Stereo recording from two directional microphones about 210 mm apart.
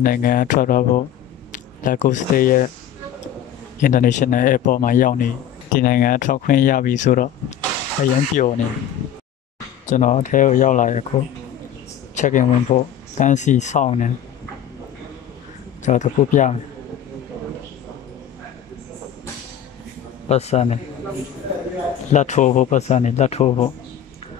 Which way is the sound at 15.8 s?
35° left (ahead or behind).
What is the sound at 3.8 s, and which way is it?
Speech, 40° left (ahead or behind).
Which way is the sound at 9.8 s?
35° left (ahead or behind).